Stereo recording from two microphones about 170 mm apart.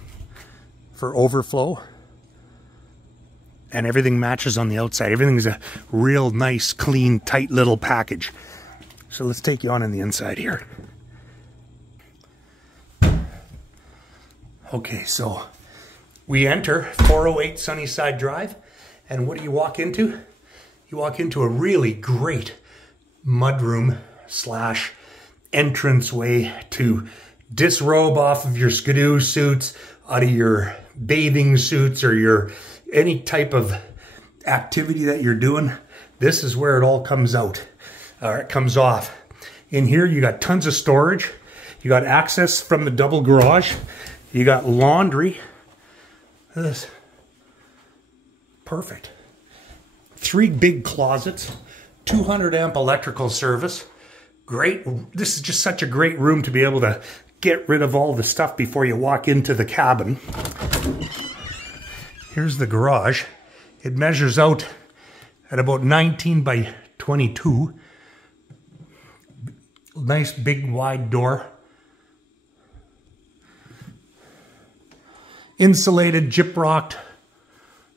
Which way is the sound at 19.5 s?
15° right (ahead or behind).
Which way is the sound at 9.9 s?
Centre (ahead or behind).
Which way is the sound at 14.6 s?
5° right (ahead or behind).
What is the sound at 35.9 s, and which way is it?
Speech, 5° right (ahead or behind).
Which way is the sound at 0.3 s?
5° left (ahead or behind).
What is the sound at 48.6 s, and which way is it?
Speech, 10° right (ahead or behind).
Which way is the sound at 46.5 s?
Centre (ahead or behind).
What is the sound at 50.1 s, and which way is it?
Speech, 55° right (ahead or behind).